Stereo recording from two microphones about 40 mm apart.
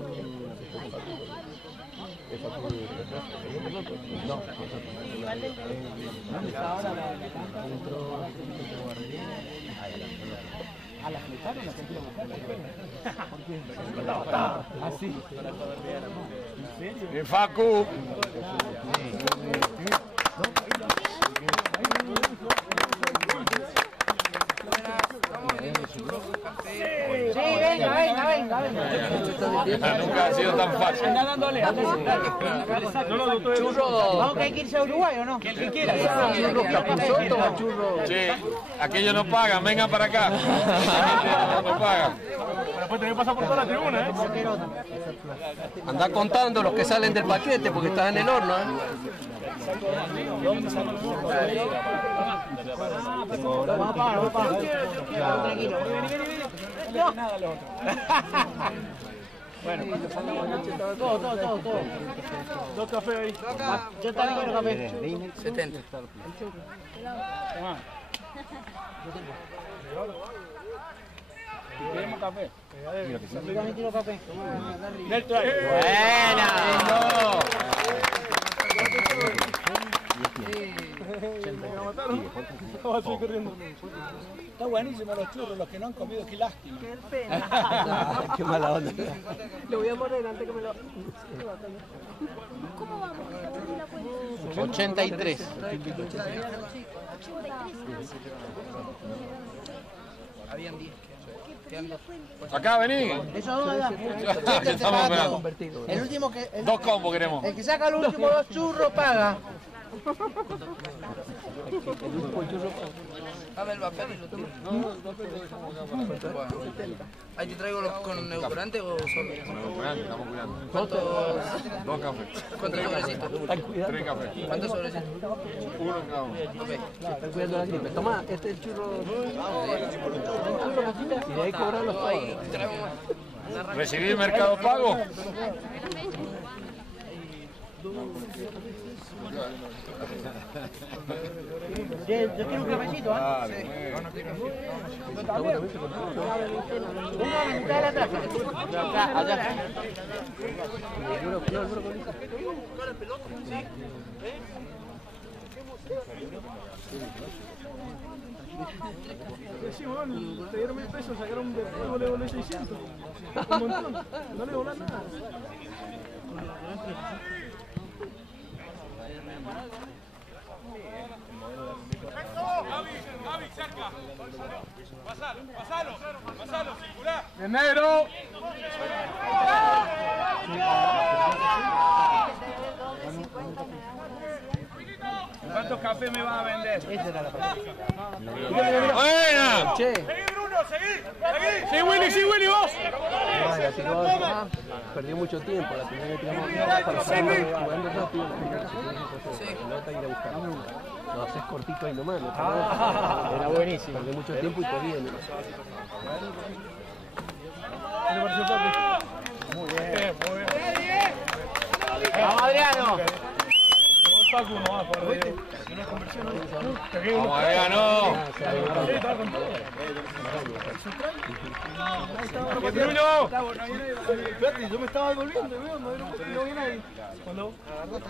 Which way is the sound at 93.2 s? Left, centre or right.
Right.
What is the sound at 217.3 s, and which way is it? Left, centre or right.
A man's voice, left.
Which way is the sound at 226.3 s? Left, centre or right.
Centre.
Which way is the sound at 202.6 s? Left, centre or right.
Right.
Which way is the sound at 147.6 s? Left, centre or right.
Right.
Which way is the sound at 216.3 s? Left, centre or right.
Centre.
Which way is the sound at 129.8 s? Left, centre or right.
Right.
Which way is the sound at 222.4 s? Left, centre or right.
Right.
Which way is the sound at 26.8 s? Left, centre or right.
Right.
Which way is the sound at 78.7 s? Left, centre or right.
Centre.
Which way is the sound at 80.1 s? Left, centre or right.
Right.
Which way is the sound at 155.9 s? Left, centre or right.
Centre.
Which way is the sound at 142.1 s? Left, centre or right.
Right.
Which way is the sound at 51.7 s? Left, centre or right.
Centre.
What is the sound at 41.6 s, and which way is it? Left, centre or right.
A man's voice, left.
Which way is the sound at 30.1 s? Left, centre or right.
Left.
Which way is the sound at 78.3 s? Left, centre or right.
Centre.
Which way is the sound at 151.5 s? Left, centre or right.
Centre.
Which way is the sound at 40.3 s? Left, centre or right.
Right.